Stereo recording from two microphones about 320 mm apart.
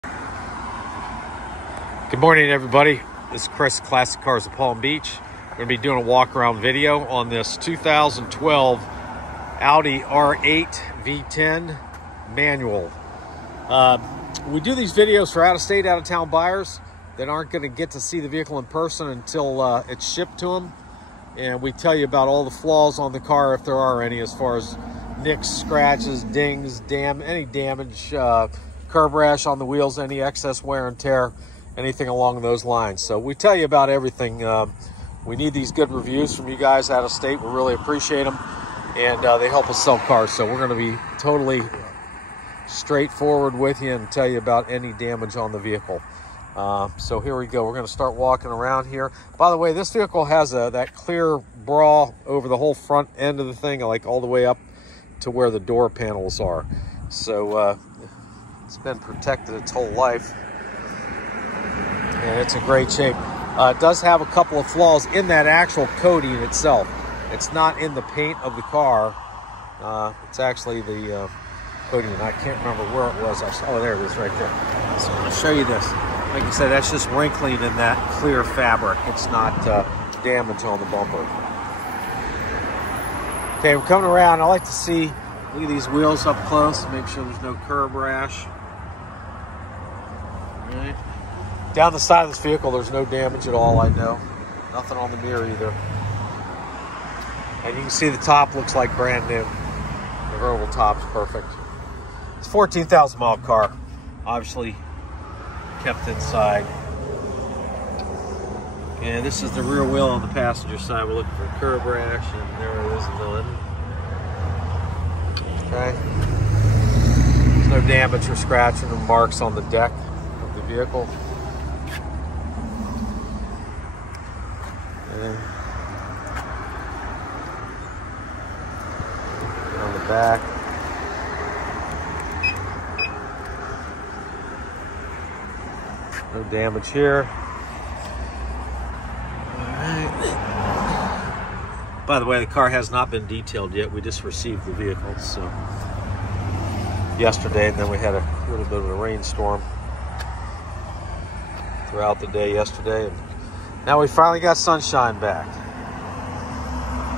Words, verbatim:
Good morning, everybody. This is Chris, Classic Cars of Palm Beach. We're going to be doing a walk around video on this two thousand twelve Audi R eight V ten manual. Uh, we do these videos for out-of-state, out-of-town buyers that aren't going to get to see the vehicle in person until uh, it's shipped to them. And we tell you about all the flaws on the car, if there are any, as far as nicks, scratches, dings, dam any damage, uh, curb rash on the wheels, any excess wear and tear, anything along those lines. So we tell you about everything. Uh, we need these good reviews from you guys out of state. We really appreciate them, and uh, they help us sell cars. So we're going to be totally straightforward with you and tell you about any damage on the vehicle. Uh, so here we go. We're going to start walking around here. By the way, this vehicle has a that clear bra over the whole front end of the thing, like all the way up to where the door panels are. So uh, it's been protected its whole life, and it's in great shape. Uh, it does have a couple of flaws in that actual coating itself. It's not in the paint of the car. Uh, it's actually the uh, coating. I can't remember where it was. I saw, oh, there it is right there. So I'm going to show you this. Like I said, that's just wrinkling in that clear fabric. It's not uh, damage on the bumper. Okay, we're coming around. I like to see, look at these wheels up close. Make sure there's no curb rash. All right. Down the side of this vehicle, there's no damage at all, I know. Nothing on the mirror either. And you can see the top looks like brand new. The convertible top's perfect. It's a fourteen thousand mile car, obviously kept inside. And this is the rear wheel on the passenger side. We're looking for a curb rash, and there it is, none. Okay. There's no damage or scratching or marks on the deck of the vehicle. And on the back. No damage here. All right. By the way, the car has not been detailed yet. We just received the vehicle so yesterday, and then we had a little bit of a rainstorm throughout the day yesterday, and now we finally got sunshine back.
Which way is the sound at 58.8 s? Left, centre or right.
Centre.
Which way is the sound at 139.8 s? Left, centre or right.
Centre.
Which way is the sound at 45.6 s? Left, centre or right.
Centre.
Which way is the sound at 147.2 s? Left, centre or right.
Centre.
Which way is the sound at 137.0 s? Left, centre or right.
Centre.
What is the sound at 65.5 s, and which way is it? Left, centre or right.
Speech, centre.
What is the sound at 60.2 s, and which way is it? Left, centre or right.
Vehicle, right.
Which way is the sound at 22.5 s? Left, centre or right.
Centre.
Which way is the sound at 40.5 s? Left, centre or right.
Left.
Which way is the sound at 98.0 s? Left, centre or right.
Centre.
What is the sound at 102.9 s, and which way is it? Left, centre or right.
Speech, centre.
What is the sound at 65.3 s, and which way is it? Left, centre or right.
Speech, left.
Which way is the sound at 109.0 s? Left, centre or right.
Centre.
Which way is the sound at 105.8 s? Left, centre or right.
Centre.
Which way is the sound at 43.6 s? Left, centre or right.
Centre.